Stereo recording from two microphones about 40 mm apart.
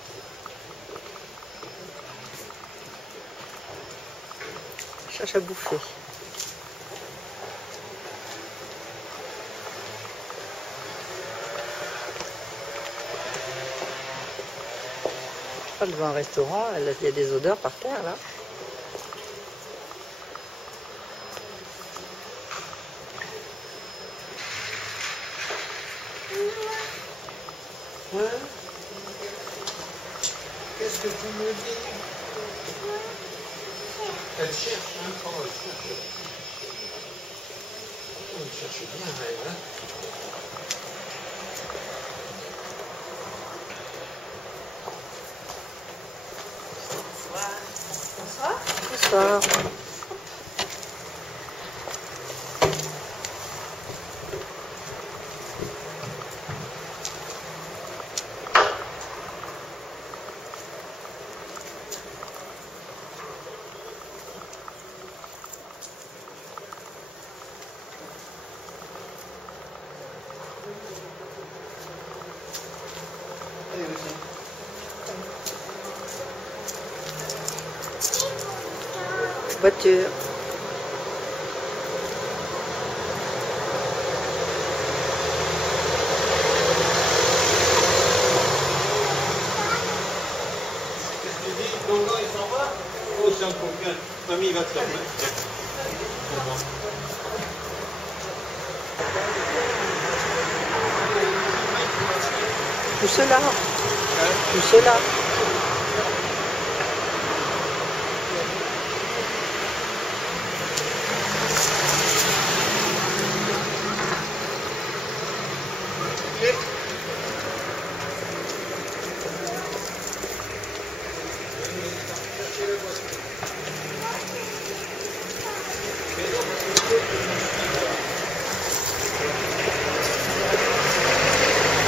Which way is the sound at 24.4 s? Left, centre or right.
Centre.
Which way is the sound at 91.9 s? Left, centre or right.
Centre.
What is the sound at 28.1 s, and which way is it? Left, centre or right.
Speech, centre.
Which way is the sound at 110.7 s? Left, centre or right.
Centre.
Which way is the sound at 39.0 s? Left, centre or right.
Centre.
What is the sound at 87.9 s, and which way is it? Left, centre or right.
Vehicle, centre.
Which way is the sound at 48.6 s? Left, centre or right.
Centre.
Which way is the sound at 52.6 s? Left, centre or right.
Centre.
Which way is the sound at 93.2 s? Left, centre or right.
Centre.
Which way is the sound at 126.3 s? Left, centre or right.
Centre.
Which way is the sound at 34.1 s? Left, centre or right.
Centre.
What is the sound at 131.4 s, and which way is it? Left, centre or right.
Vehicle, centre.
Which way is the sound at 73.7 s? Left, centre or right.
Centre.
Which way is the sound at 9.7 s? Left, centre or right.
Centre.